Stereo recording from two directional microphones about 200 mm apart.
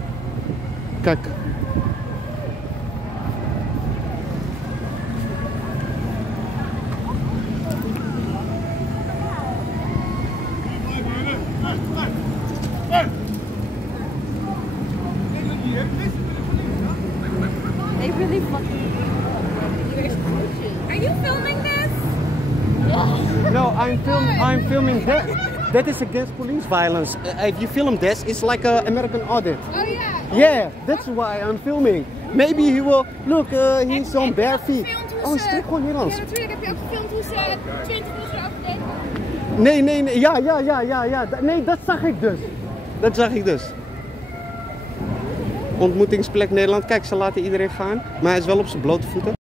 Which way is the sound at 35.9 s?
10° left (ahead or behind).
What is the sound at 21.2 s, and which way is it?
Vehicle, 50° left (ahead or behind).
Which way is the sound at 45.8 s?
5° left (ahead or behind).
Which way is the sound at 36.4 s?
40° left (ahead or behind).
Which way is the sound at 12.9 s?
5° left (ahead or behind).